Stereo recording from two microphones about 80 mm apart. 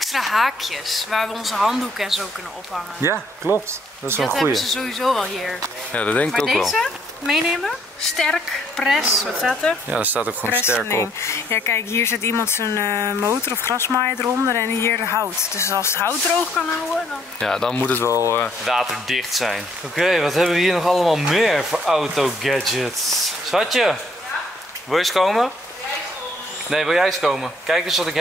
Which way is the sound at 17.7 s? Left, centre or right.
Left.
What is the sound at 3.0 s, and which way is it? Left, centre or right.
Speech, right.